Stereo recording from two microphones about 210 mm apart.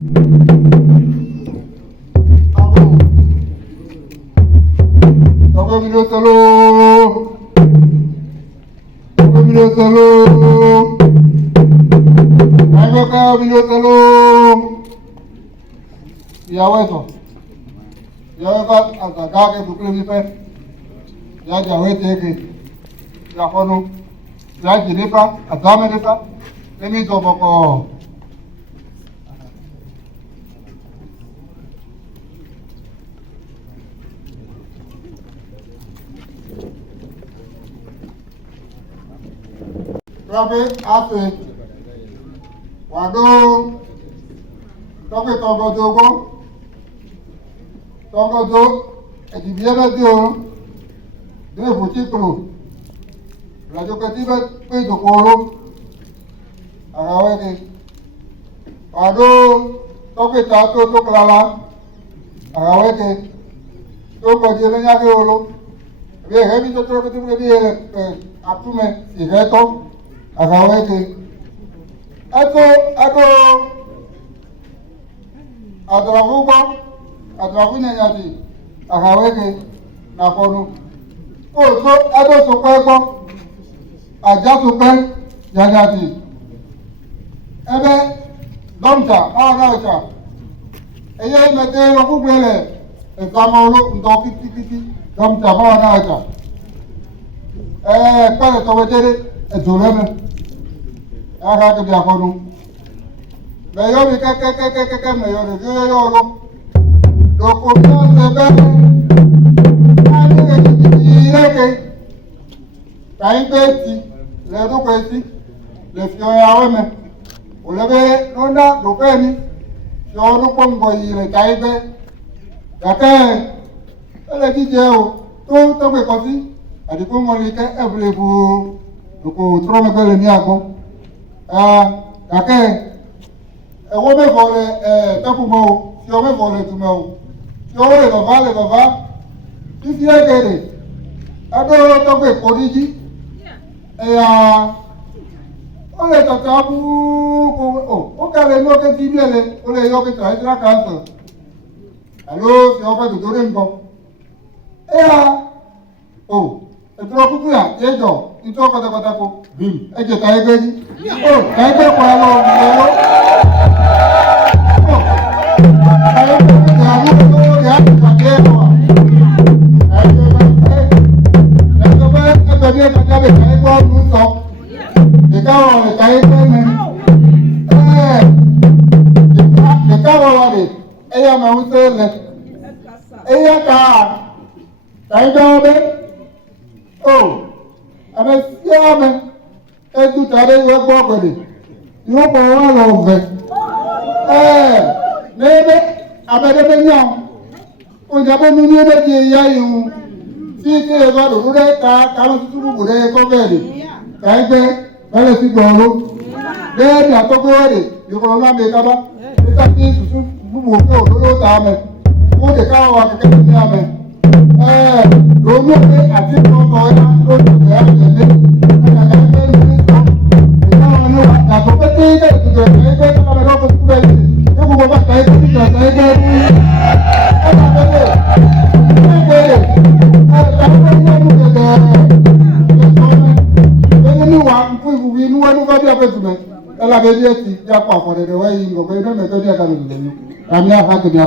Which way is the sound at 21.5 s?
35° right (ahead or behind).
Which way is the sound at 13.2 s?
25° right (ahead or behind).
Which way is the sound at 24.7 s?
35° right (ahead or behind).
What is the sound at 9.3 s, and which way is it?
Music, 25° right (ahead or behind).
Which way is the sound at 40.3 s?
Centre (ahead or behind).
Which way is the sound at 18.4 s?
40° right (ahead or behind).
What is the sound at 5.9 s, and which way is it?
Wind instrument, 25° right (ahead or behind).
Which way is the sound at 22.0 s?
35° right (ahead or behind).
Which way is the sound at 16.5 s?
25° right (ahead or behind).